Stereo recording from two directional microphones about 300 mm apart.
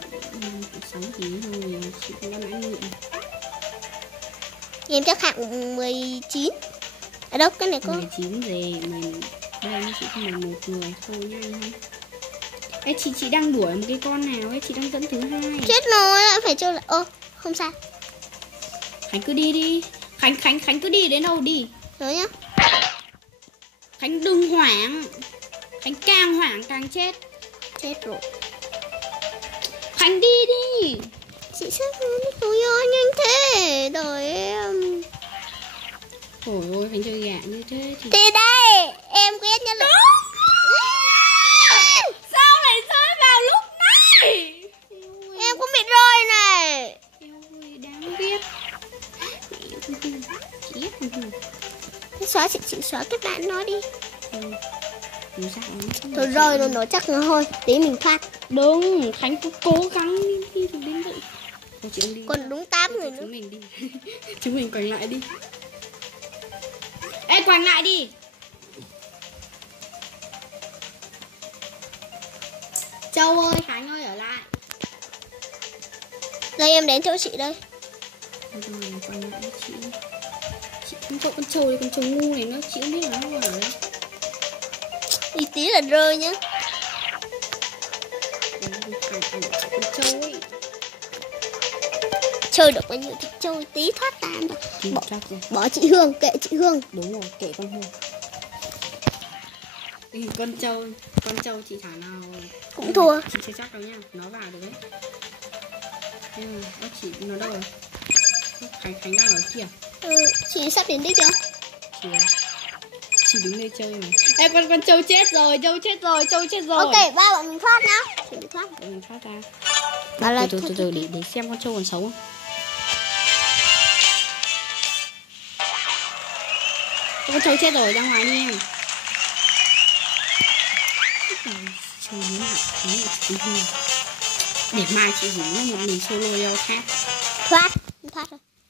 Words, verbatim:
Cuộc sống thì hơi nhiều, chị không dám ăn nhịn. Em chắc hạng mười chín. Ở đâu cái này có mười chín về mình đây chị có mười một người thôi nha. Ê, chị chị đang đuổi một cái con nào ấy, chị đang dẫn thứ hai. Chết rồi, lại phải chơi lại. Ô, không sao. Khánh cứ đi đi. Khánh Khánh Khánh cứ đi đến đâu đi. Rồi nhá. Khánh đừng hoảng. Khánh càng hoảng càng chết. Chết rồi. Khánh đi đi. Chị sắp hết rồi nhanh thế. Đợi em. Ôi ôi Khánh chơi gạ như thế thì... Thì đây em ghét nhất là sao lại rơi vào lúc này. Em cũng bị rơi này. Ôi đáng ghét. Chị ghét xóa chị, chị xóa các bạn nói đi. Ừ. Thôi rơi rồi nó chắc là thôi tí mình thoát. Đúng Khánh cứ cố gắng đi thì đến vậy. Đi. Còn đúng tám người nữa. Chúng mình đi. Chúng mình quành lại đi. Ê quành lại đi. Châu ơi Khánh ơi ở lại. Đây em đến chỗ chị đây. Rồi quành lại chị. Chị không có con trâu này, con trâu ngu này nó chị không biết là nó ở đây. Đi tí là rơi nhá. Con trâu ấy. Chơi được bao nhiêu thì chơi, tí thoát tan rồi. Bỏ, bỏ chị Hương, kệ chị Hương. Đúng rồi, kệ con Hương. Ừ, con trâu, con trâu chị thả nào cũng ừ, thua. Chị chưa chắc đâu nha, nó vào được đấy. Ừ, chị nó đâu rồi? Khánh Khánh đang ở kia. Ừ, chị sắp đến đích chưa? Chị Chị đứng đây chơi mà. Ê con con trâu chết rồi, trâu chết rồi, trâu chết rồi. Ok, ba bọn mình thoát nhá. Chuẩn bị thoát. Mình thoát ra. Ba từ từ từ từ để để xem con trâu còn sống không. Con trâu chết rồi, ra ngoài đi em. Trâu nhớ lại, nhớ lại chị Hương. Để mai chị rủ một mình solo leo khác. Thoát, thoát rồi.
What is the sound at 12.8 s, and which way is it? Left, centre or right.
Speech, left.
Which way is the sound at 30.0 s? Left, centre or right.
Left.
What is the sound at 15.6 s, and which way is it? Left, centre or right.
A child's voice, centre.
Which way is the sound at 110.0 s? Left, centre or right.
Centre.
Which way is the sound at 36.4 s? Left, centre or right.
Left.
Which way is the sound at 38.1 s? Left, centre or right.
Centre.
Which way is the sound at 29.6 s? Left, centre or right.
Left.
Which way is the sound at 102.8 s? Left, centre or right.
Centre.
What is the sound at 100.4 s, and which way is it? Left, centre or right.
A child's voice, left.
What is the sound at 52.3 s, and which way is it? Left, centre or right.
Speech, centre.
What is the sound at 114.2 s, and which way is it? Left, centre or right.
A child's voice, left.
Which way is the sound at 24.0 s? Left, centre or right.
Left.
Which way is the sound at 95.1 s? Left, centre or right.
Left.